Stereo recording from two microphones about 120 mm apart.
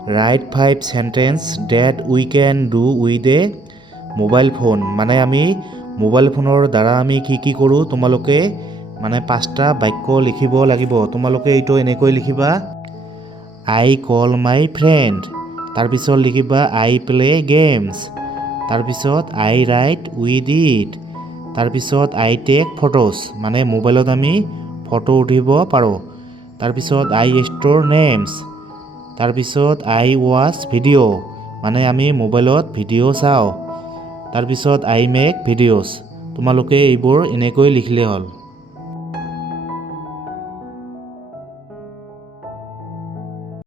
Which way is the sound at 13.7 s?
45° right (ahead or behind).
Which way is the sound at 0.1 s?
40° right (ahead or behind).